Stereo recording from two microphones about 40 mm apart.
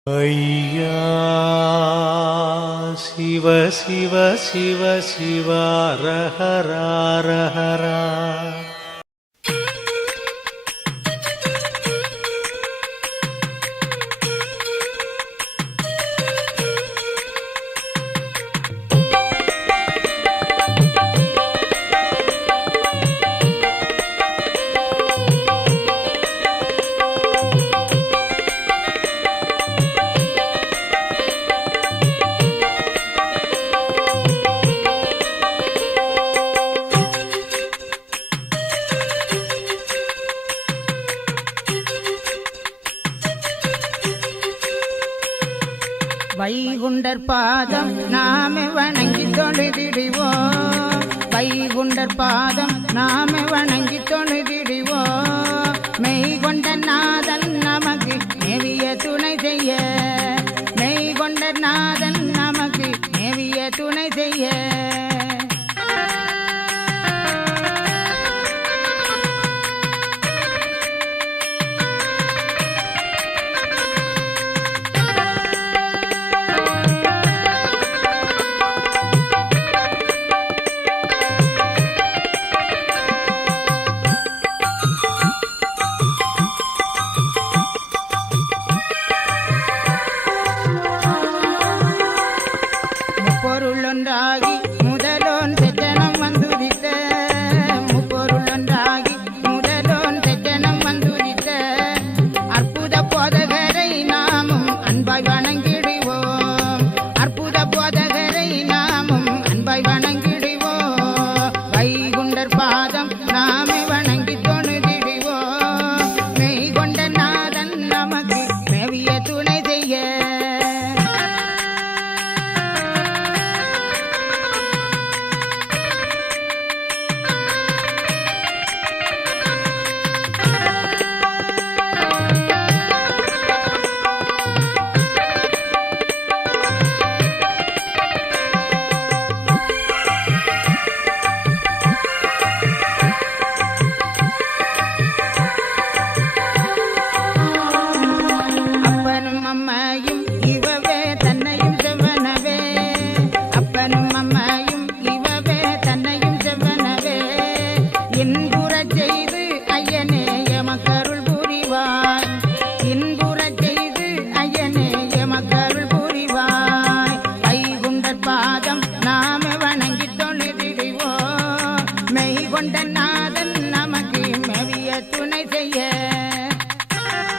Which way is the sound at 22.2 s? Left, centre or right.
Right.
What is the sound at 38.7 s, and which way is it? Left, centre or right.
Music, right.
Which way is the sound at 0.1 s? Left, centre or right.
Centre.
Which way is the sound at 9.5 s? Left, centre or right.
Right.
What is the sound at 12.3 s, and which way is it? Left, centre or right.
Music, right.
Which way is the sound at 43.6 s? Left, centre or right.
Right.